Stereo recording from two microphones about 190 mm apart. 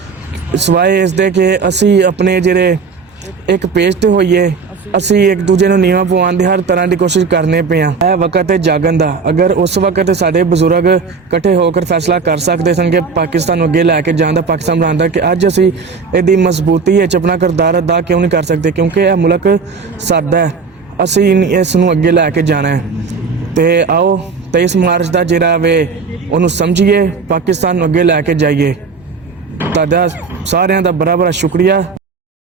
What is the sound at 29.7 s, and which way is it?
A man's voice, 65° right (ahead or behind).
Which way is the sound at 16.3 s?
65° right (ahead or behind).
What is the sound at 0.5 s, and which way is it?
A man's voice, 65° right (ahead or behind).